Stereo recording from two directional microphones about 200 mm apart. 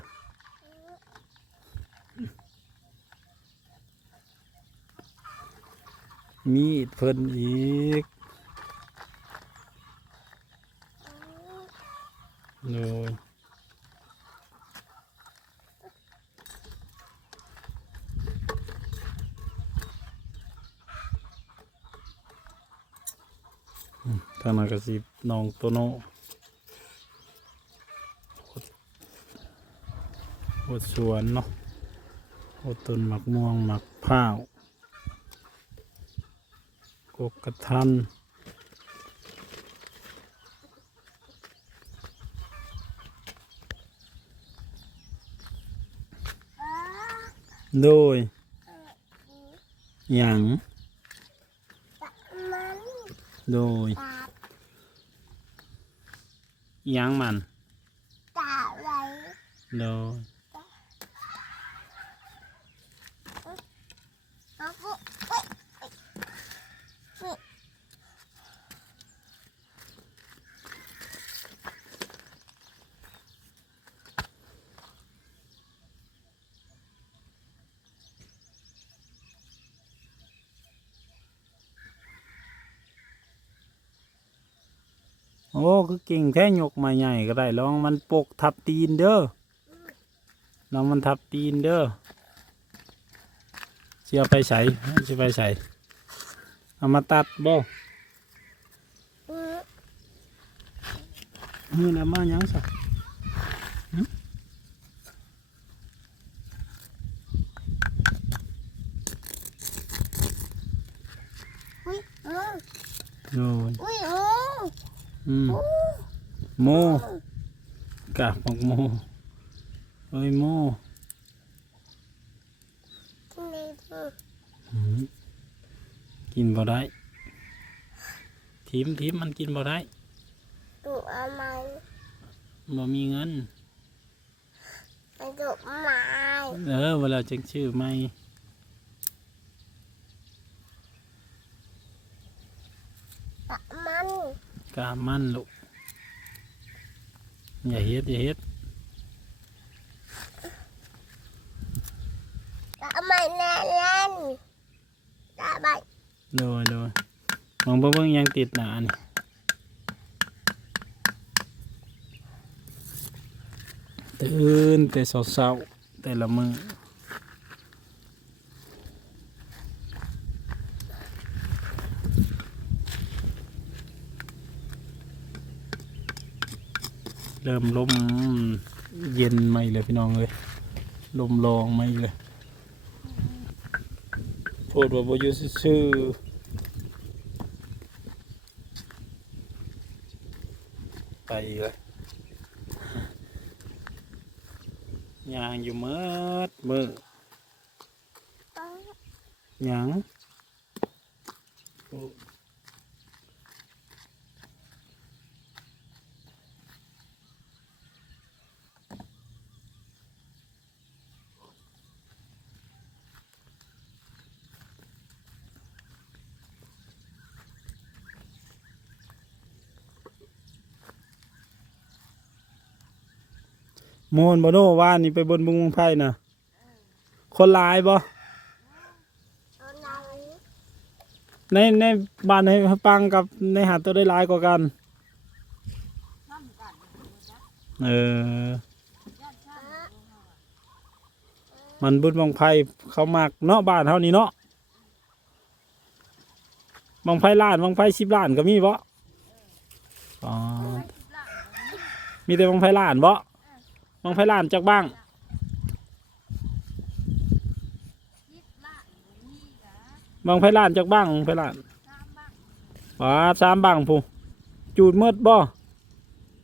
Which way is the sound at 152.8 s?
Centre (ahead or behind).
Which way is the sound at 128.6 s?
Centre (ahead or behind).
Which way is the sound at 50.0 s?
20° right (ahead or behind).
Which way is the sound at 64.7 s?
15° right (ahead or behind).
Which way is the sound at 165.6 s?
10° right (ahead or behind).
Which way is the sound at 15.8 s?
5° right (ahead or behind).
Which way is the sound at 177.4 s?
10° right (ahead or behind).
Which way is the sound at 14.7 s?
15° left (ahead or behind).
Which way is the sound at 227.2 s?
15° right (ahead or behind).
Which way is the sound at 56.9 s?
Centre (ahead or behind).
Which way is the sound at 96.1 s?
15° right (ahead or behind).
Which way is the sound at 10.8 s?
5° right (ahead or behind).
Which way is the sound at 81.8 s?
55° left (ahead or behind).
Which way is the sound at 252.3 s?
10° right (ahead or behind).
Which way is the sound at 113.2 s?
10° right (ahead or behind).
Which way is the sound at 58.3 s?
5° right (ahead or behind).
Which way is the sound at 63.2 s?
15° left (ahead or behind).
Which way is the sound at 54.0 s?
Centre (ahead or behind).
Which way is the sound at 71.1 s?
10° left (ahead or behind).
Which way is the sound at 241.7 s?
15° right (ahead or behind).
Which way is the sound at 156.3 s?
10° right (ahead or behind).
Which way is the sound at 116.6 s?
15° right (ahead or behind).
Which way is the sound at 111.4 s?
5° right (ahead or behind).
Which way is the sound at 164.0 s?
20° right (ahead or behind).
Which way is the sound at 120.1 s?
10° right (ahead or behind).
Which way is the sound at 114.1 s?
5° right (ahead or behind).